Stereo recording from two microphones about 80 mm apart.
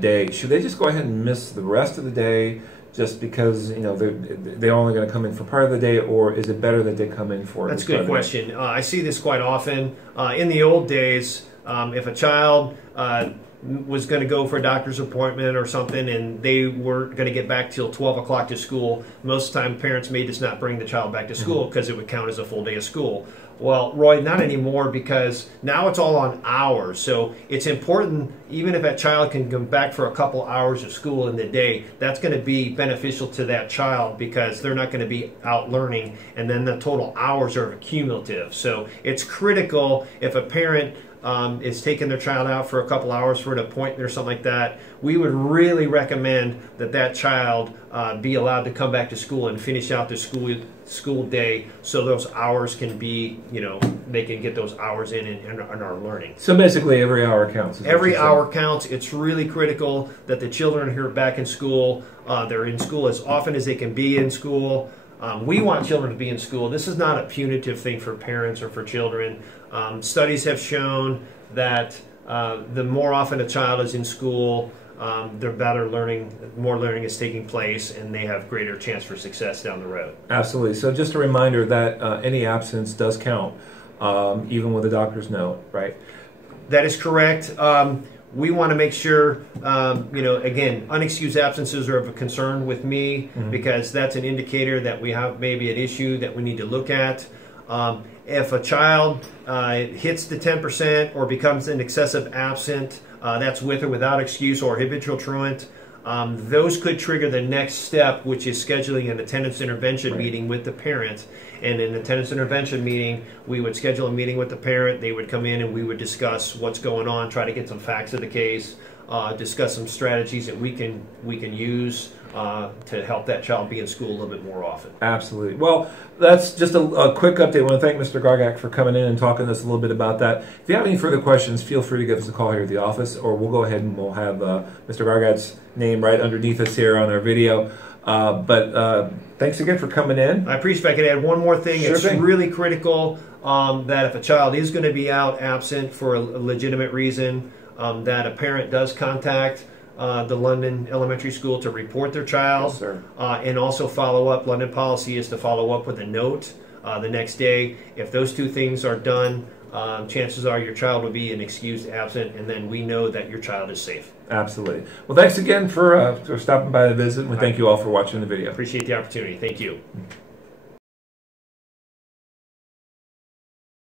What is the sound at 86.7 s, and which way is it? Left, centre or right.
Speech, left.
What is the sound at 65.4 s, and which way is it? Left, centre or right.
Speech, left.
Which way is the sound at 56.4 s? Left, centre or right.
Right.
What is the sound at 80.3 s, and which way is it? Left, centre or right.
Speech, right.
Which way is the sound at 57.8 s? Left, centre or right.
Left.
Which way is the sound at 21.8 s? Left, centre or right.
Left.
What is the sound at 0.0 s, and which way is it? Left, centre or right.
Speech, right.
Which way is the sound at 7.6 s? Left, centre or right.
Left.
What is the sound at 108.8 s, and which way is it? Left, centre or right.
Speech, left.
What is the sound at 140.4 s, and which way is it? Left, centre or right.
Speech, left.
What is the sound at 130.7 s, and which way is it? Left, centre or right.
Speech, right.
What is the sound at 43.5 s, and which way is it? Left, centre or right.
Speech, left.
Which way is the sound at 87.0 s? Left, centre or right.
Left.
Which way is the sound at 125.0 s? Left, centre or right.
Right.